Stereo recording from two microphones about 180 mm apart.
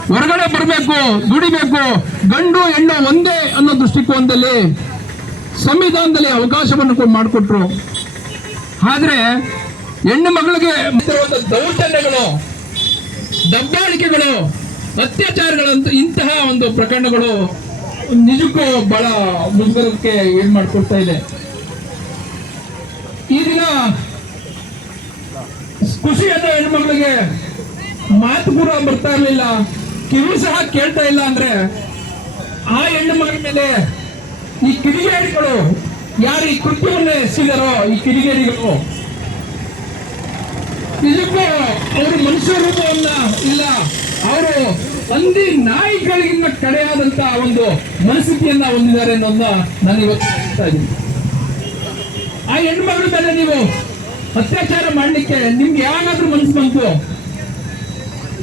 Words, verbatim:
ಹೊರಗಡೆ ಬರಬೇಕು, ದುಡಿಬೇಕು, ಗಂಡು ಹೆಣ್ಣು ಒಂದೇ ಅನ್ನೋ ದೃಷ್ಟಿಕೋನದಲ್ಲಿ ಸಂವಿಧಾನದಲ್ಲಿ ಅವಕಾಶವನ್ನು ಮಾಡಿಕೊಟ್ರು. ಆದ್ರೆ ಹೆಣ್ಣು ಮಗಳಿಗೆ ದೌರ್ಜನ್ಯಗಳು, ದಬ್ಬಾಳಿಕೆಗಳು, ಅತ್ಯಾಚಾರಗಳಂತ ಇಂತಹ ಒಂದು ಪ್ರಕರಣಗಳು ನಿಜಕ್ಕೂ ಬಹಳ ಮುಜುಗರಕ್ಕೆ ಏನ್ ಮಾಡ್ಕೊಡ್ತಾ ಇದೆ. ಈ ದಿನ ಖುಷಿಯಾದ ಹೆಣ್ಮಕ್ಳಿಗೆ ಮಾತು ಕೂಡ ಬರ್ತಾ ಇರ್ಲಿಲ್ಲ, ಕಿವಿ ಸಹ ಕೇಳ್ತಾ ಇಲ್ಲ ಅಂದ್ರೆ ಆ ಹೆಣ್ಣು ಮಗಳ ಮೇಲೆ ಈ ಕಿಡಿಗೇಡಿಗಳು ಯಾರು ಈ ಕೃತ್ಯವನ್ನು ಎಸಗಿದಾರೋ ಈ ಕಿಡಿಗೇಡಿಗಳು ನಿಜಕ್ಕೂ ಅವರು ಮನುಷ್ಯ ರೂಪವನ್ನ ಇಲ್ಲ, ಅವರು ಹಂದಿ ನಾಯಿಗಳಿಗಿಂತ ಕಡೆಯಾದಂತ ಒಂದು ಮನಸ್ಥಿತಿಯನ್ನ ಹೊಂದಿದ್ದಾರೆ ಅನ್ನೋದನ್ನ ನಾನು ಇವತ್ತು ಹೇಳ್ತಾ ಇದ್ದೀನಿ. ಆ ಹೆಣ್ಮಗಳ ಮೇಲೆ ನೀವು ಅತ್ಯಾಚಾರ ಮಾಡ್ಲಿಕ್ಕೆ ನಿಮ್ಗೆ ಯಾವಾಗಾದ್ರೂ ಮನಸ್ಸು ಬಂತು?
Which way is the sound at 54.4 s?
40° left (ahead or behind).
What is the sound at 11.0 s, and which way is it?
A man's voice, 50° left (ahead or behind).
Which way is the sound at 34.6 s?
35° left (ahead or behind).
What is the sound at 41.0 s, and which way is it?
Speech, 60° left (ahead or behind).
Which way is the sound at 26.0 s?
40° left (ahead or behind).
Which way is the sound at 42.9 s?
35° left (ahead or behind).